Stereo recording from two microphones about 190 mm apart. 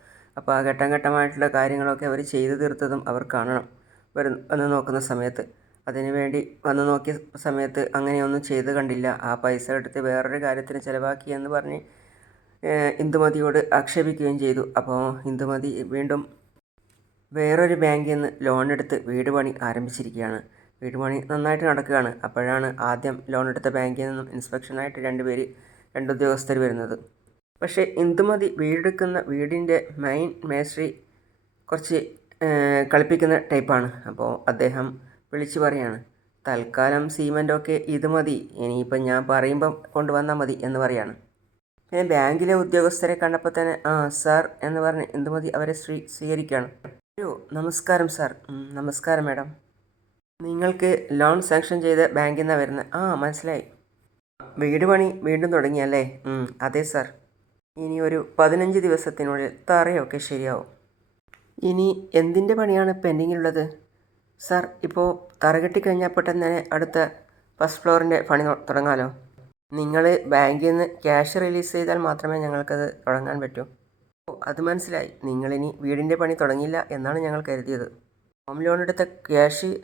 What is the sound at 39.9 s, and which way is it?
A woman's voice, 20° right (ahead or behind).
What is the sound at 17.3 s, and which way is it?
Speech, 15° right (ahead or behind).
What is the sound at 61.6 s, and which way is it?
Speech, 15° right (ahead or behind).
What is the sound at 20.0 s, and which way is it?
Speech, 15° right (ahead or behind).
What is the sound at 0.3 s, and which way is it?
Speech, 15° right (ahead or behind).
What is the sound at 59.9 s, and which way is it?
Speech, 15° right (ahead or behind).